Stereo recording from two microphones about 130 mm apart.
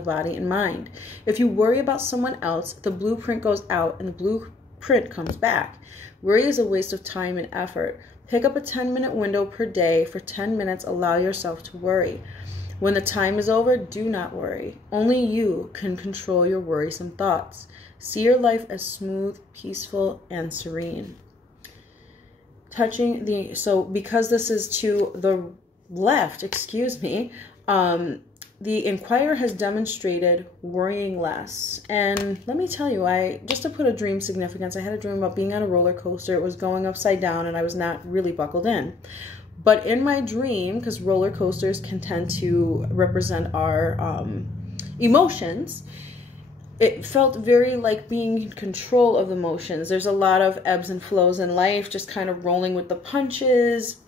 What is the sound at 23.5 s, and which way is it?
Speech, 15° right (ahead or behind).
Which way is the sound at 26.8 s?
15° right (ahead or behind).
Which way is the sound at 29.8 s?
15° right (ahead or behind).